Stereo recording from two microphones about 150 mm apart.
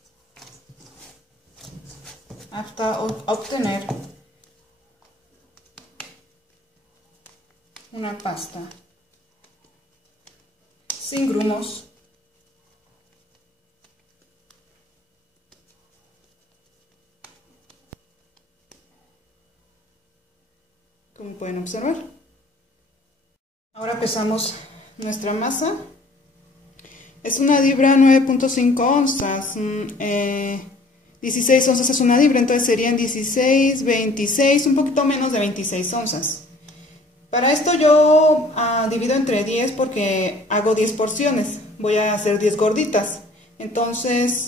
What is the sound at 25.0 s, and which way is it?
A woman's voice, 55° left (ahead or behind).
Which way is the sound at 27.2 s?
60° left (ahead or behind).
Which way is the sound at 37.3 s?
50° left (ahead or behind).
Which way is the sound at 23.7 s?
40° left (ahead or behind).